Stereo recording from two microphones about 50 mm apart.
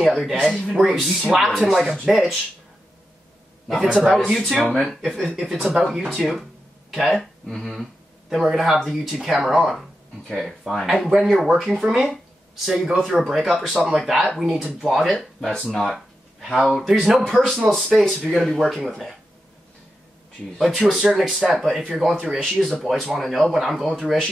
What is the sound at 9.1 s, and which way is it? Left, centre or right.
Speech, centre.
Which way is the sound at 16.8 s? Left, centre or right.
Centre.